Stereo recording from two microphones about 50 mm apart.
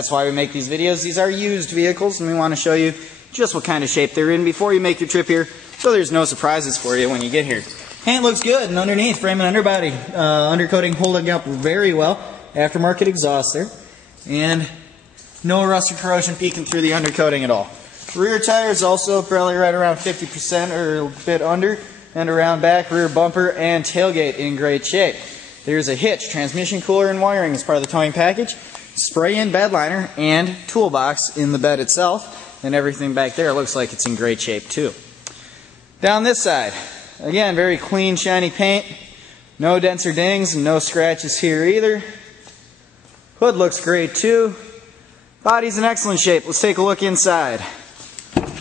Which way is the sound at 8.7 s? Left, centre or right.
Right.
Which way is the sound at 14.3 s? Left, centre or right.
Right.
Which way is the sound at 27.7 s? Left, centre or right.
Centre.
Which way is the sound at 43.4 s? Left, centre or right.
Right.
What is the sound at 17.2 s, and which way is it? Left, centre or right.
A man's voice, right.